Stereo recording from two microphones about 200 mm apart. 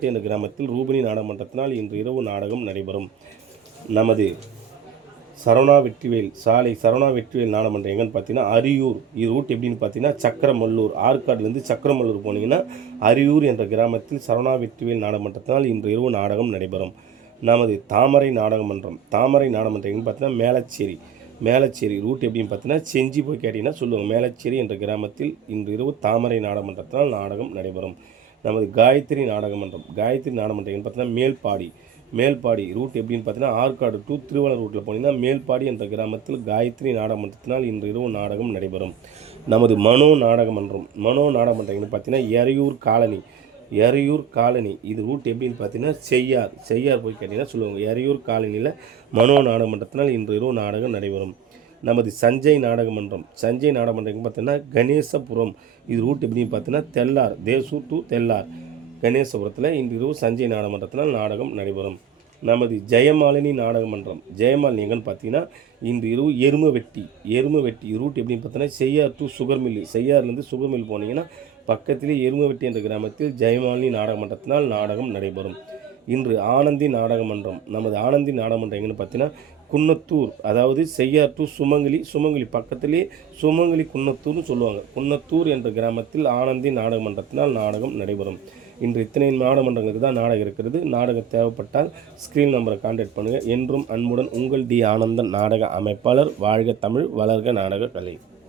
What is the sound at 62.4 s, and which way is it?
Speech, 50° right (ahead or behind).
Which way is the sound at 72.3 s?
45° right (ahead or behind).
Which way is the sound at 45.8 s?
60° right (ahead or behind).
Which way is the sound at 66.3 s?
50° right (ahead or behind).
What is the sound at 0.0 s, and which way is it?
Speech, 35° right (ahead or behind).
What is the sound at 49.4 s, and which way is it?
Speech, 45° right (ahead or behind).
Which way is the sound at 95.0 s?
20° right (ahead or behind).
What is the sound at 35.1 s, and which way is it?
Speech, 45° right (ahead or behind).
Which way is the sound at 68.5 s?
50° right (ahead or behind).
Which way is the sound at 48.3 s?
55° right (ahead or behind).